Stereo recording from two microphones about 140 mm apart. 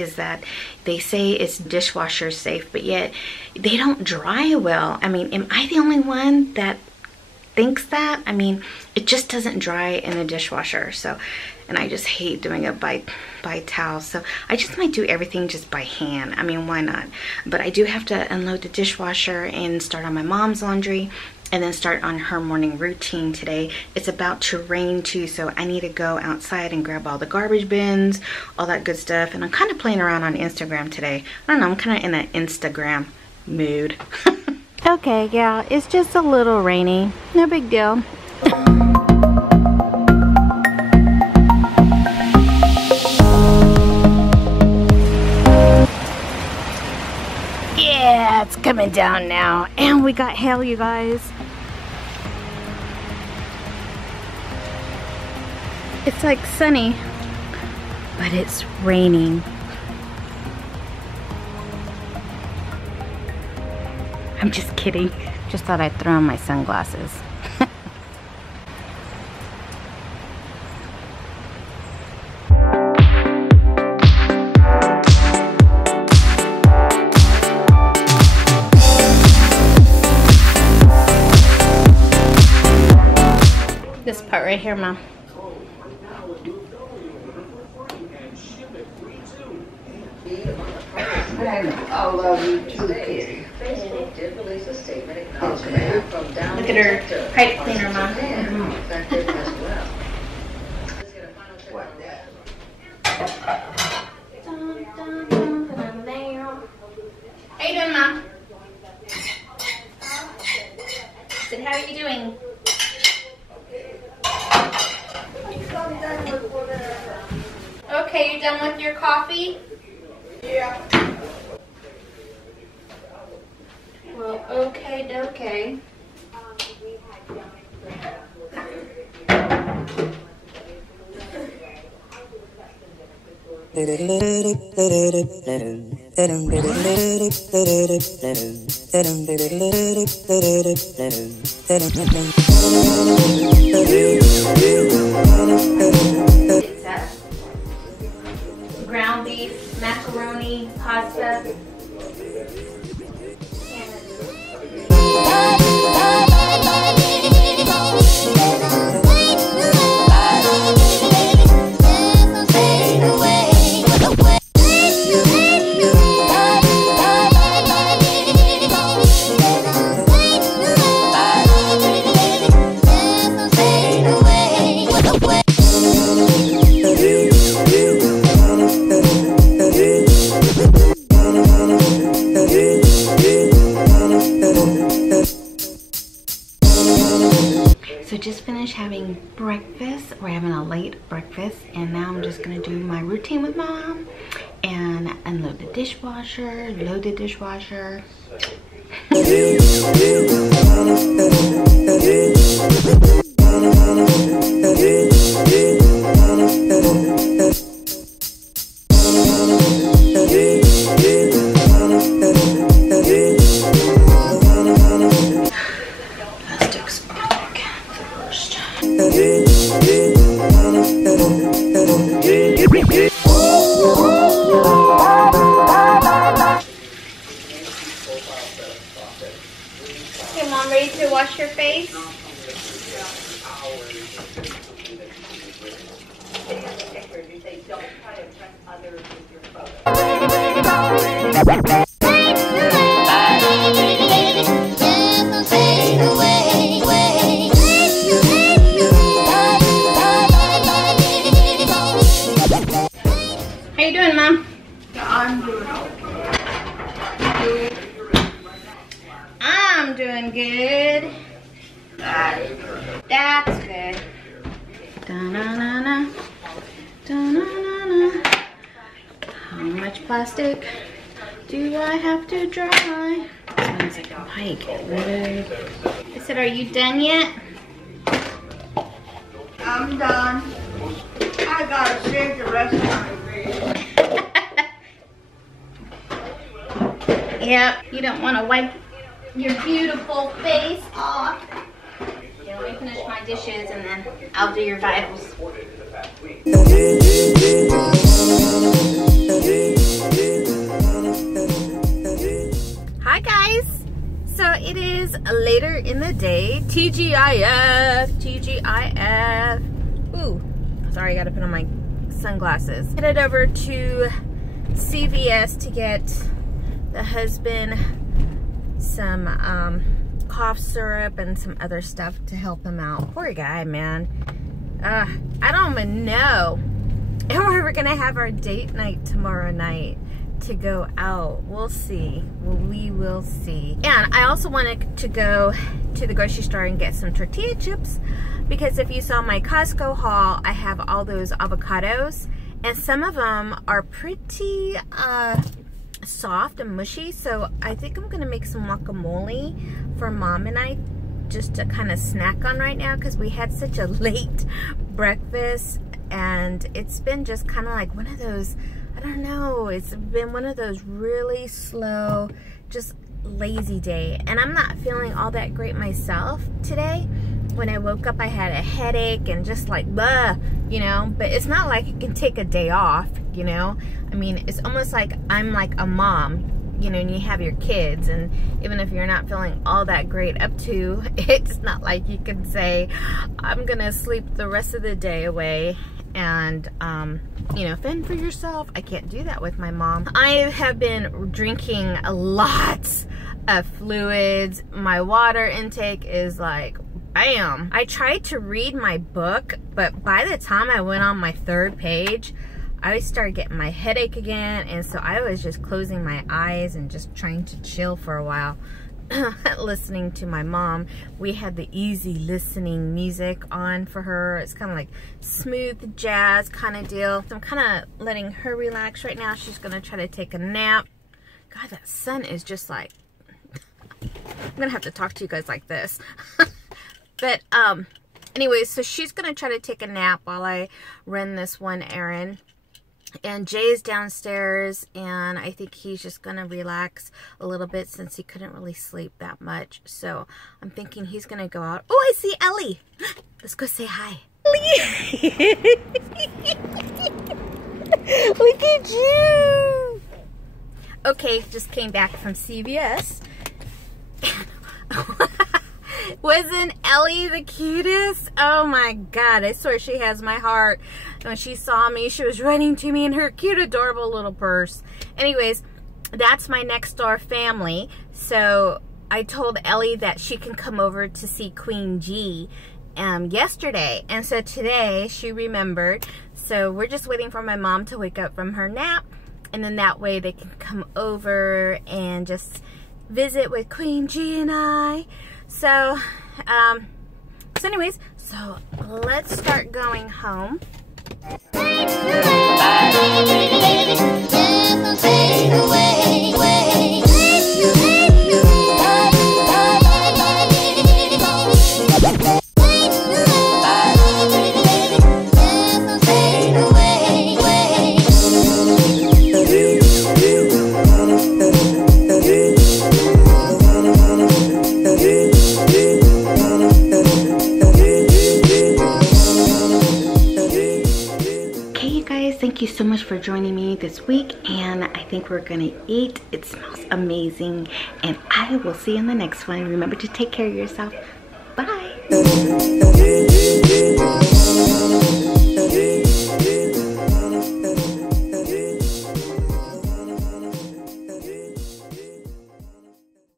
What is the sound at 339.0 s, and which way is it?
A woman's voice, 10° right (ahead or behind).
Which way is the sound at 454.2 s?
15° right (ahead or behind).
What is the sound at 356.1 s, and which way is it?
Speech, 15° right (ahead or behind).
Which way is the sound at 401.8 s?
10° right (ahead or behind).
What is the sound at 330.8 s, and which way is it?
A woman's voice, 5° right (ahead or behind).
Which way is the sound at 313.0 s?
5° right (ahead or behind).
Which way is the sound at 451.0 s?
15° right (ahead or behind).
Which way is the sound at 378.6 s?
10° right (ahead or behind).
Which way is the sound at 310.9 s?
15° right (ahead or behind).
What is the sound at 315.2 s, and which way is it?
Speech, 15° right (ahead or behind).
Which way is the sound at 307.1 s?
10° right (ahead or behind).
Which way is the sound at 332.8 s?
15° right (ahead or behind).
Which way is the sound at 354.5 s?
10° right (ahead or behind).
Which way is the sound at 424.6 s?
5° left (ahead or behind).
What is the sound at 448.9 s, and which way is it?
Cat, 25° left (ahead or behind).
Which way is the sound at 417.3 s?
10° right (ahead or behind).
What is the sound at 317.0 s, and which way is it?
Speech, 10° right (ahead or behind).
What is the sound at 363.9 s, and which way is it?
A woman's voice, 15° right (ahead or behind).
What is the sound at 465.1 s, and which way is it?
A woman's voice, 20° right (ahead or behind).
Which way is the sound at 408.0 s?
15° right (ahead or behind).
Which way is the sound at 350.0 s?
15° right (ahead or behind).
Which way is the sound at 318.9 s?
15° right (ahead or behind).